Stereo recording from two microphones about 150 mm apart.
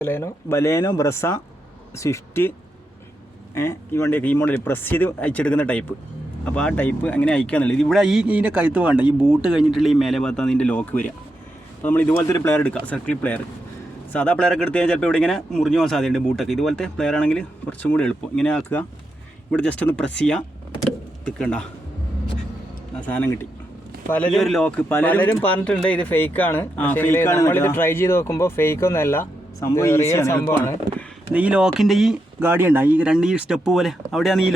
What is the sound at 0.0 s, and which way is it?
Speech, 15° left (ahead or behind).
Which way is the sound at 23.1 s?
15° left (ahead or behind).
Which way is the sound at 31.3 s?
10° right (ahead or behind).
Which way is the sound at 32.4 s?
15° right (ahead or behind).